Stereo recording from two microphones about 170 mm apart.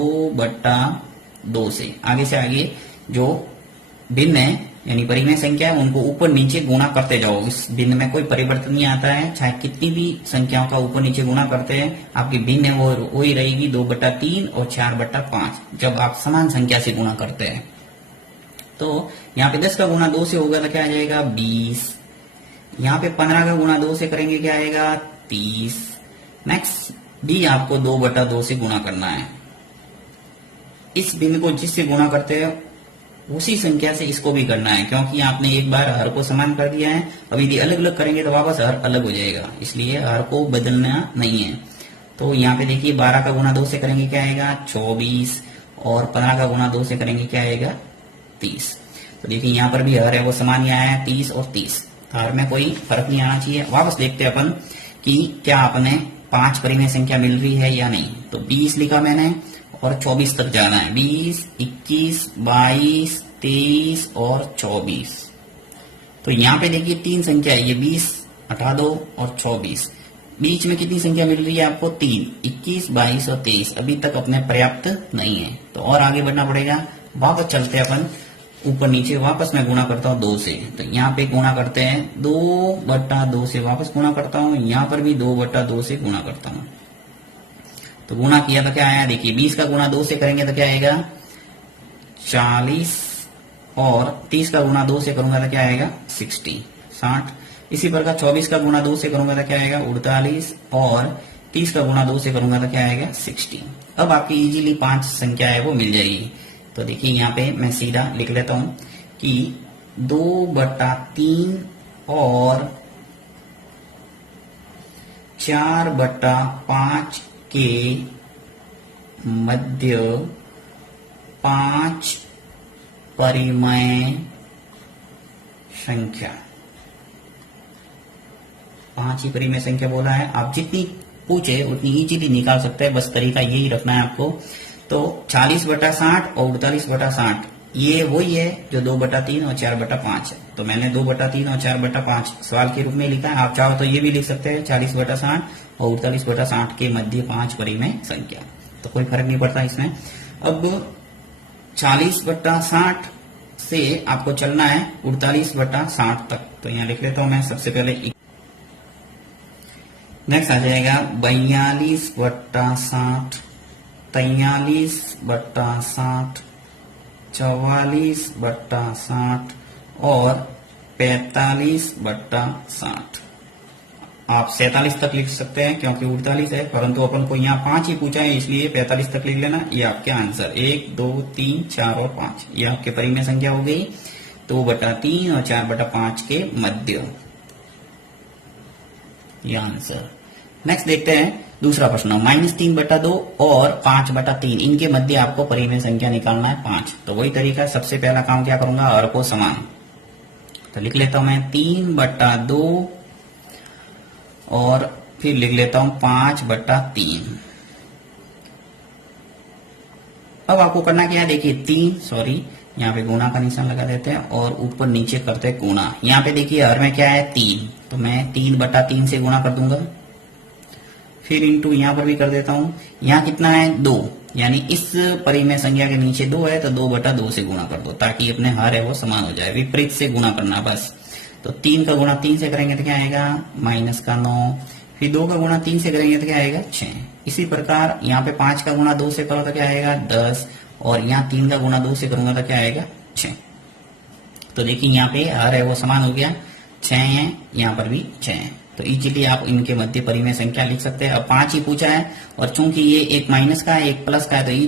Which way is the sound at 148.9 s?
65° right (ahead or behind).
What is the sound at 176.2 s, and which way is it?
A man's voice, 65° right (ahead or behind).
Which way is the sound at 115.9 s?
70° right (ahead or behind).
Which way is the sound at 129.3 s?
70° right (ahead or behind).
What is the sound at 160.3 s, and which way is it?
A man's voice, 65° right (ahead or behind).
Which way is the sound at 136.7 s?
65° right (ahead or behind).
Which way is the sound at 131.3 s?
50° right (ahead or behind).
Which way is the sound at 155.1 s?
65° right (ahead or behind).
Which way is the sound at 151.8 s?
60° right (ahead or behind).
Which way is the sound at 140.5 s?
65° right (ahead or behind).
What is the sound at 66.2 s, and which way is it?
A man's voice, 55° right (ahead or behind).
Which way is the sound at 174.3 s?
60° right (ahead or behind).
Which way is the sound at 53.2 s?
60° right (ahead or behind).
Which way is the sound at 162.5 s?
60° right (ahead or behind).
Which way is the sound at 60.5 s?
60° right (ahead or behind).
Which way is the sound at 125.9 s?
65° right (ahead or behind).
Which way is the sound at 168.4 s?
65° right (ahead or behind).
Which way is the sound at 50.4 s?
65° right (ahead or behind).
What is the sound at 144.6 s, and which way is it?
Speech, 65° right (ahead or behind).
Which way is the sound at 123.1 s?
70° right (ahead or behind).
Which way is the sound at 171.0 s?
65° right (ahead or behind).